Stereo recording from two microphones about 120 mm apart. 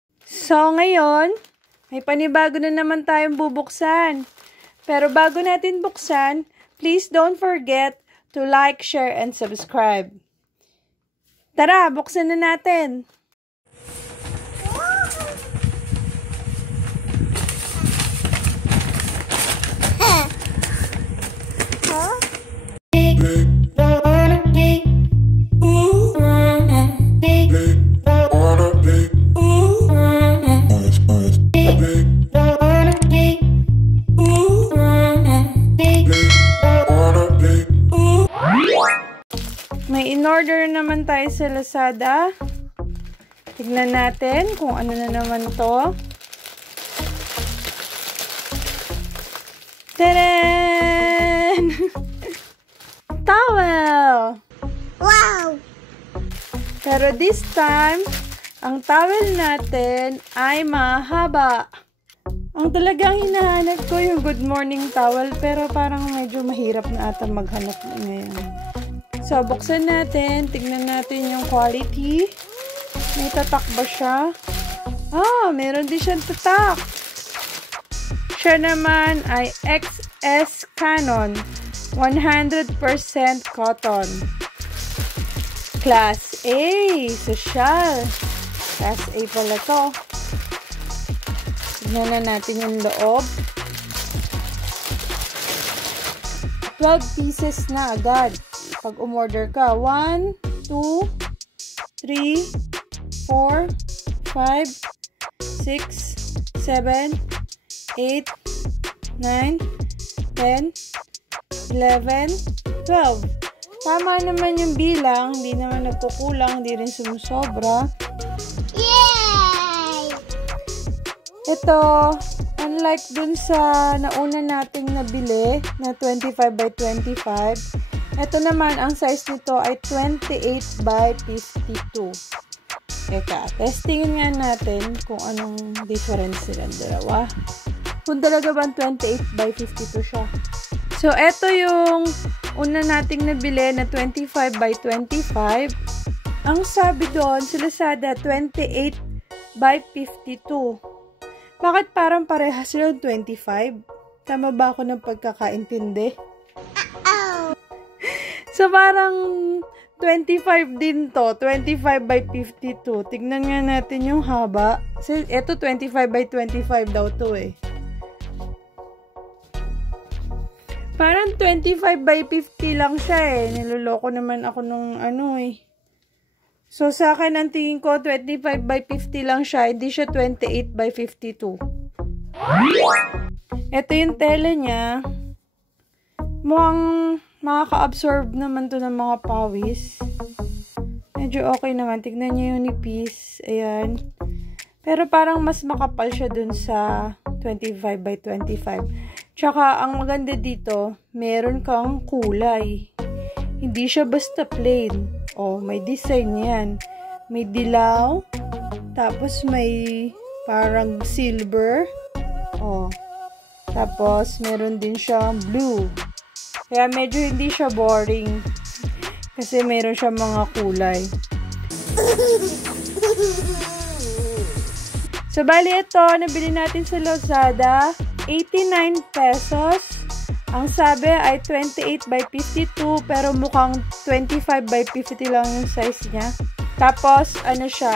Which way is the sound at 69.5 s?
35° left (ahead or behind).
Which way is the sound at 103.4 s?
90° right.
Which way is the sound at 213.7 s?
Centre (ahead or behind).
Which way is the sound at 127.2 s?
25° right (ahead or behind).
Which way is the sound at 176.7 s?
25° right (ahead or behind).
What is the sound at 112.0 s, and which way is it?
Speech, 90° right.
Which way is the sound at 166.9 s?
60° right (ahead or behind).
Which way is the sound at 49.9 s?
5° right (ahead or behind).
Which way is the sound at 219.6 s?
15° right (ahead or behind).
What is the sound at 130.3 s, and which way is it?
Speech, 30° right (ahead or behind).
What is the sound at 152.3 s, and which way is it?
A woman's voice, 30° right (ahead or behind).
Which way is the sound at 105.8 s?
Centre (ahead or behind).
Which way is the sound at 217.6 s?
Centre (ahead or behind).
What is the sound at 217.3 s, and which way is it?
Speech, 15° right (ahead or behind).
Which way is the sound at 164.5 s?
25° right (ahead or behind).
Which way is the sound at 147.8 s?
15° right (ahead or behind).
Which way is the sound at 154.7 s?
50° right (ahead or behind).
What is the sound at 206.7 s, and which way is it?
Music, centre (ahead or behind).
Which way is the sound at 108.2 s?
Centre (ahead or behind).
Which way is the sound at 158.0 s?
Centre (ahead or behind).